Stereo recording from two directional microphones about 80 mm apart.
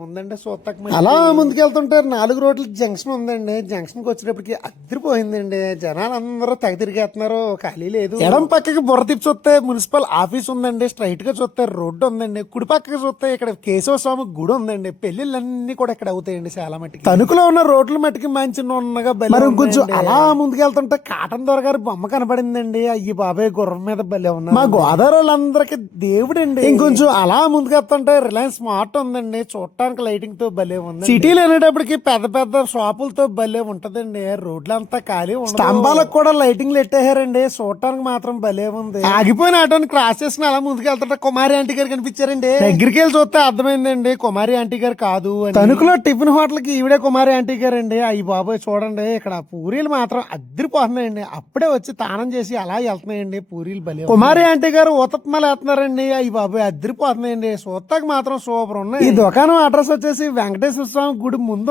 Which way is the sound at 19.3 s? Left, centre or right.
Left.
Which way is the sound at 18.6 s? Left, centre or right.
Centre.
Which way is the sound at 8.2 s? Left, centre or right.
Left.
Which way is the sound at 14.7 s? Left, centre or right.
Centre.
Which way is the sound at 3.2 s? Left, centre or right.
Left.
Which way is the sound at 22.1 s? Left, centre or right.
Left.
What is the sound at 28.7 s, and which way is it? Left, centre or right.
Speech, centre.